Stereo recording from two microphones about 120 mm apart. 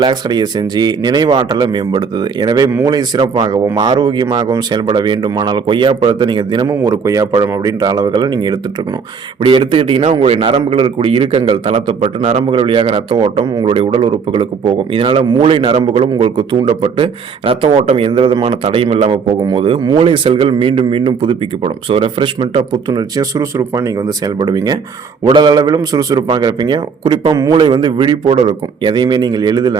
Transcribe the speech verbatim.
Relax கிடைக்க செஞ்சு நினைவாற்றலை மேம்படுத்துது. எனவே மூளை சிறப்பாகவும் ஆரோக்கியமாகவும் செயல்பட வேண்டுமானால் கொய்யாப்பழத்தை நீங்கள் தினமும் ஒரு கொய்யாப்பழம் அப்படின்ற அளவுகளை நீங்கள் எடுத்துகிட்டு இருக்கணும். இப்படி எடுத்துக்கிட்டிங்கன்னா உங்களுடைய நரம்புகள் இருக்கக்கூடிய இறுக்கங்கள் தளர்த்தப்பட்டு நரம்புகள் வழியாக ரத்த ஓட்டம் உங்களுடைய உடல் உறுப்புகளுக்கு போகும். இதனால் மூளை நரம்புகளும் உங்களுக்கு தூண்டப்பட்டு ரத்த ஓட்டம் எந்த விதமான தடையும் இல்லாமல் போகும்போது மூளை செல்கள் மீண்டும் மீண்டும் புதுப்பிக்கப்படும். ஸோ ரெஃப்ரெஷ்மெண்ட்டாக புத்துணர்ச்சியாக சுறுசுறுப்பாக நீங்கள் வந்து செயல்படுவீங்க. உடல் அளவிலும் சுறுசுறுப்பாக இருப்பீங்க. குறிப்பாக மூளை வந்து விழிப்போடு இருக்கும். எதையுமே நீங்கள் எளிதில்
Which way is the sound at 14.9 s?
45° right (ahead or behind).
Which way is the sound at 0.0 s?
35° right (ahead or behind).